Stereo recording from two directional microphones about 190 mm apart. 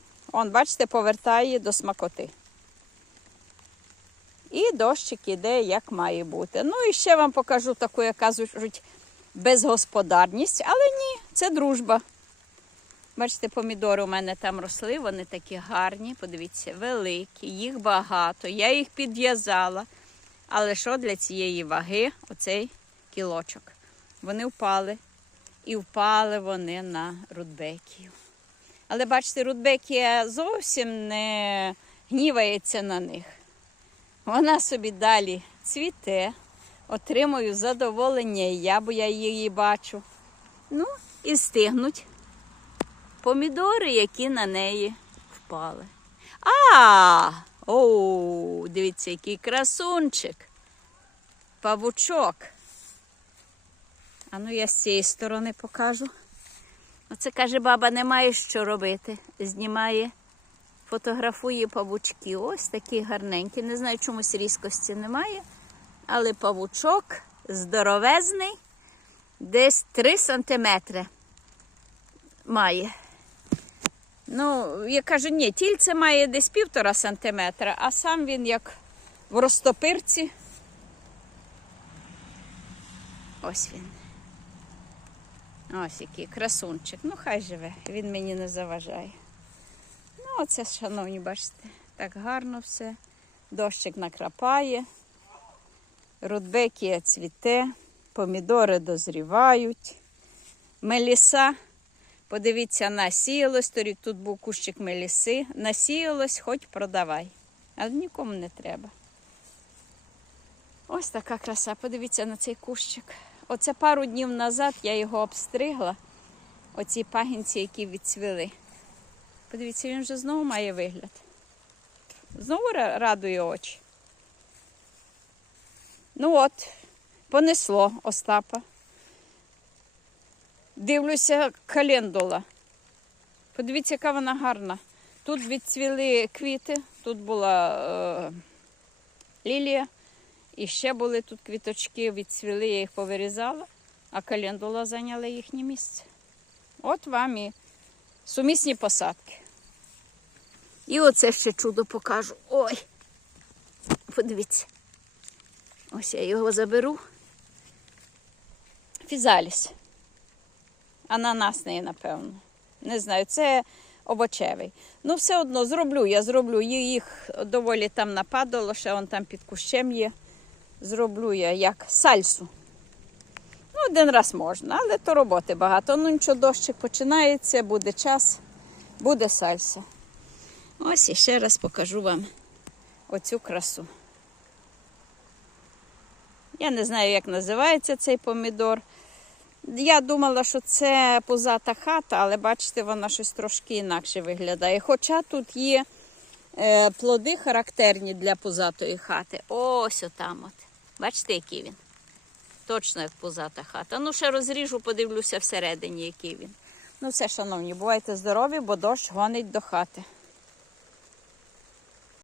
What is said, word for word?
Он, бачите, повертає до смакоти. І дощик іде, як має бути. Ну і ще вам покажу таку, як кажуть, безгосподарність. Але ні, це дружба. Бачите, помідори у мене там росли, вони такі гарні, подивіться, великі, їх багато. Я їх підв'язала. Але що для цієї ваги, оцей кілочок? Вони впали. І впали вони на рудбекію. Але бачите, рудбекія зовсім не гнівається на них. Вона собі далі цвіте, отримую задоволення і я, бо я її бачу. Ну, і стигнуть помідори, які на неї впали. А, о, дивіться, який красунчик. Павучок. А ну я з цієї сторони покажу. Оце, каже, баба, немає що робити. Знімає, фотографує павучки. Ось такі гарненькі. Не знаю, чомусь різкості немає. Але павучок здоровезний. Десь три сантиметри має. Ну, я кажу, ні, тільце має десь півтора сантиметра, а сам він як в розтопирці. Ось він. Ось який красунчик. Ну, хай живе, він мені не заважає. Ну, оце, шановні, бачите, так гарно все. Дощик накрапає, рудбекія цвіте, помідори дозрівають. Меліса, подивіться, насіялось, торік тут був кущик меліси, насіялось, хоч продавай, але нікому не треба. Ось така краса, подивіться на цей кущик. Оце пару днів назад я його обстригла, оці пагінці, які відцвіли. Подивіться, він вже знову має вигляд. Знову радує очі. Ну от, понесло Остапа. Дивлюся, календула. Подивіться, яка вона гарна. Тут відцвіли квіти, тут була е, лілія. І ще були тут квіточки, відцвіли, я їх повирізала, а календула зайняла їхнє місце. От вам і сумісні посадки. І оце ще чудо покажу. Ой, подивіться. Ось я його заберу. Фізаліс. Ананасний, напевно. Не знаю, це овочевий. Ну, все одно зроблю, я зроблю. Їх доволі там нападало, ще вон там під кущем є. Зроблю я як сальсу. Ну, один раз можна, але то роботи багато. Ну, нічого, дощик починається, буде час, буде сальса. Ось і ще раз покажу вам оцю красу. Я не знаю, як називається цей помідор. Я думала, що це пузата хата, але бачите, вона щось трошки інакше виглядає. Хоча тут є е, плоди характерні для пузатої хати. Ось отам от. Бачите, який він? Точно як пузата хата. Ну, ще розріжу, подивлюся всередині, який він. Ну все, шановні, бувайте здорові, бо дощ гонить до хати.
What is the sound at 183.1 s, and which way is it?
Speech, centre (ahead or behind).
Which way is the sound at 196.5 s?
20° right (ahead or behind).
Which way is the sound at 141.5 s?
Centre (ahead or behind).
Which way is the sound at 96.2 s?
5° right (ahead or behind).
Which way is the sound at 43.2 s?
5° left (ahead or behind).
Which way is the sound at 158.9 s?
Centre (ahead or behind).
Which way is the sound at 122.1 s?
5° left (ahead or behind).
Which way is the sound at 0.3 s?
5° right (ahead or behind).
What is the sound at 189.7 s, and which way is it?
Speech, 5° right (ahead or behind).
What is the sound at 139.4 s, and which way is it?
Speech, centre (ahead or behind).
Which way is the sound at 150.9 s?
10° right (ahead or behind).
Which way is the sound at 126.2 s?
10° right (ahead or behind).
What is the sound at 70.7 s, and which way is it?
Speech, 10° right (ahead or behind).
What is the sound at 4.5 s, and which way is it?
Speech, 5° right (ahead or behind).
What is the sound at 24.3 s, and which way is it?
Speech, 5° right (ahead or behind).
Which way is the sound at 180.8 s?
40° right (ahead or behind).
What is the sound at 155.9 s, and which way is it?
Speech, centre (ahead or behind).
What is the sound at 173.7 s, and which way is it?
Speech, 5° right (ahead or behind).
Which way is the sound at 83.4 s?
Centre (ahead or behind).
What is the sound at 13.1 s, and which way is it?
Speech, 10° right (ahead or behind).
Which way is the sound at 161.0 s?
Centre (ahead or behind).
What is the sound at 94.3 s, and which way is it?
Speech, 10° right (ahead or behind).